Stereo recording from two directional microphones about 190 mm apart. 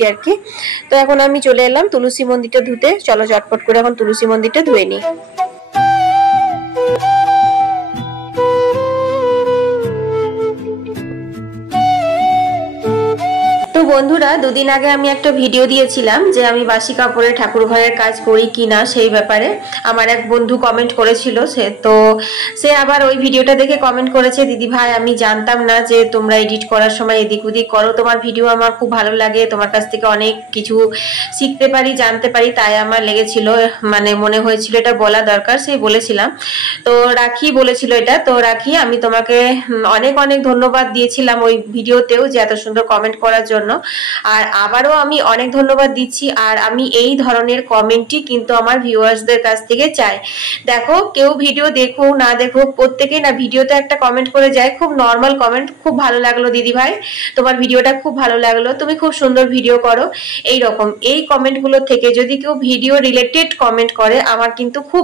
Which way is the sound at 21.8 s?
20° right (ahead or behind).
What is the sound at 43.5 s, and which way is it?
A woman's voice, 25° right (ahead or behind).